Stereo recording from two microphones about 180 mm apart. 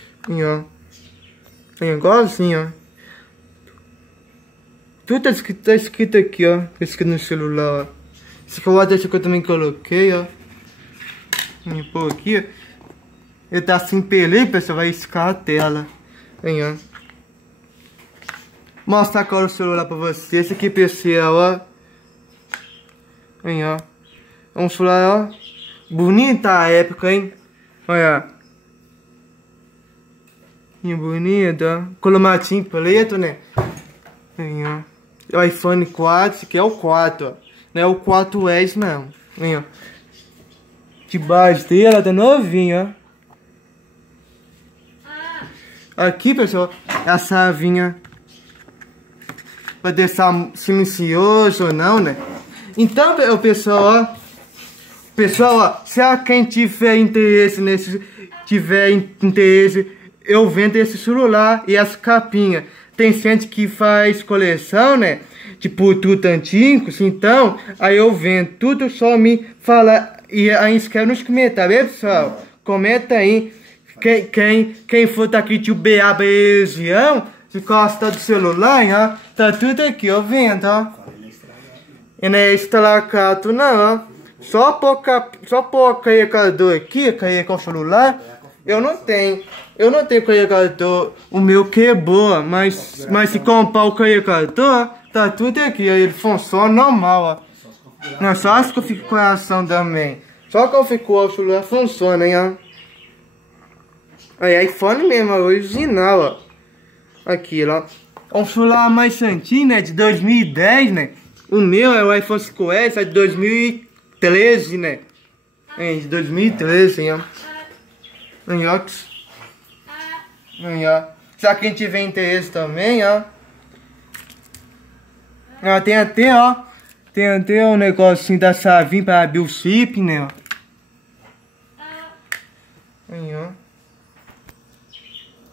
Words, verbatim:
E, ó. É igualzinho, ó. Tudo tá escrito, tá escrito aqui, ó. Tá escrito no celular. Esse quadro que eu também coloquei, ó. Vou pôr aqui, ó. Ele tá sem pelê, pessoal. Vai riscar a tela. Aí, ó. Mostrar agora o celular pra vocês. Esse aqui, pessoal, ó. Aí, ó. É um celular, ó. Bonita a época, hein? Olha. Que bonito, ó. Colomatinho preto, né? Aí, ó. O iPhone quatro, esse aqui é o quatro, ó. Não é o quatro S mesmo. Aí, ó. Debaixo dele, ela tá novinha, ó. Aqui, pessoal, é a chavinha pra deixar silencioso ou não, né? Então, o pessoal, ó. Pessoal, ó, se quem tiver interesse nesse, tiver interesse, eu vendo esse celular e as capinhas. Tem gente que faz coleção, né? Tipo, tudo antigo, então, aí eu vendo tudo, só me fala e aí escreve nos comentários, aí, pessoal? Comenta aí. Quem, quem, quem for daqui de Uberaba e região, se gosta do celular, ó, tá tudo aqui, ó, vendo, ó. E não é instalado, não, ó. Só pouca, só pouco carregador aqui, carregar o celular, eu não tenho. Eu não tenho carregador, o meu quebrou, mas, mas se comprar o carregador, tá tudo aqui, ele funciona normal, ó. Não, só as configurações também. Só configurar o celular funciona, hein, ó. Aí, iPhone mesmo, original, ó. Aqui, ó. É um celular mais antigo, né, de dois mil e dez, né. O meu é o iPhone cinco S, é de dois mil e treze, né? É, de dois mil e treze, ó. Aí, ó. Aí, ó. Se quem tiver interesse também, ó. Ó, tem até, ó. Tem até um negocinho da chavinha pra abrir o chip, né, ó. Aí, ó.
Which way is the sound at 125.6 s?
10° left (ahead or behind).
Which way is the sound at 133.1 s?
10° left (ahead or behind).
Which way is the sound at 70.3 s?
5° left (ahead or behind).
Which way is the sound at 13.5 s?
20° left (ahead or behind).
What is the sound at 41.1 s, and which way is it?
Speech, 10° left (ahead or behind).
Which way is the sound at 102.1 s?
20° left (ahead or behind).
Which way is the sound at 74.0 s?
5° left (ahead or behind).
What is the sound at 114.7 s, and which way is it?
Speech, 55° left (ahead or behind).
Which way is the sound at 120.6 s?
10° left (ahead or behind).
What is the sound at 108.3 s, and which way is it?
Speech, 25° left (ahead or behind).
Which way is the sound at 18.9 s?
20° left (ahead or behind).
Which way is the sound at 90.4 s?
25° left (ahead or behind).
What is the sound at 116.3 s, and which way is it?
Speech, 15° left (ahead or behind).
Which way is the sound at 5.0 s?
10° left (ahead or behind).